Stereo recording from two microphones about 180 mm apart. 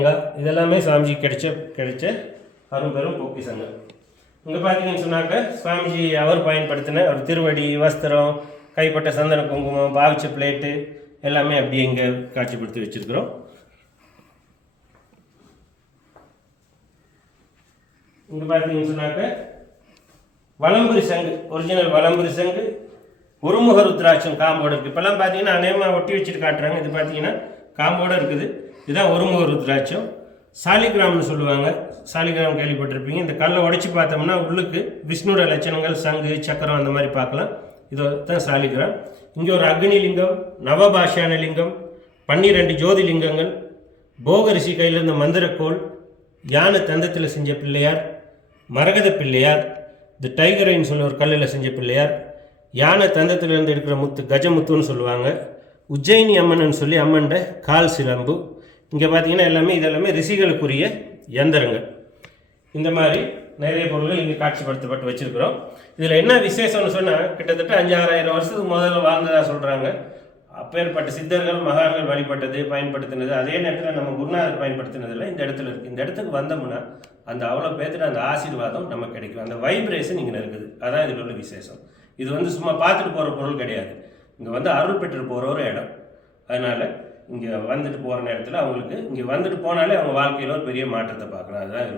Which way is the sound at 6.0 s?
10° right (ahead or behind).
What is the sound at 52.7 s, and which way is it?
A man's voice, 25° right (ahead or behind).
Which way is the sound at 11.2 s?
30° right (ahead or behind).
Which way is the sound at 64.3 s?
5° right (ahead or behind).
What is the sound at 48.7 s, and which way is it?
A man's voice, 35° right (ahead or behind).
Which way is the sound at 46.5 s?
20° right (ahead or behind).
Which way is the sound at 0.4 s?
30° left (ahead or behind).